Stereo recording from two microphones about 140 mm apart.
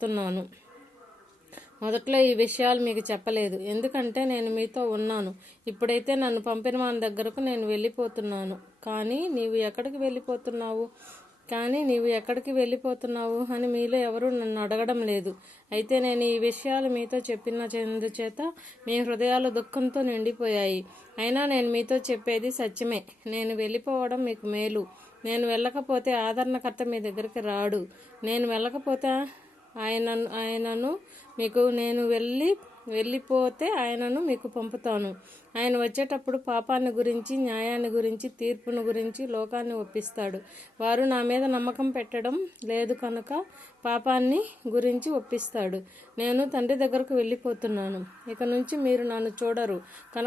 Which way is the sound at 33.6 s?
10° right (ahead or behind).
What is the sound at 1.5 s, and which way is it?
A woman's voice, 10° right (ahead or behind).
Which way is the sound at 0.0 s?
15° right (ahead or behind).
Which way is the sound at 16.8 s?
10° right (ahead or behind).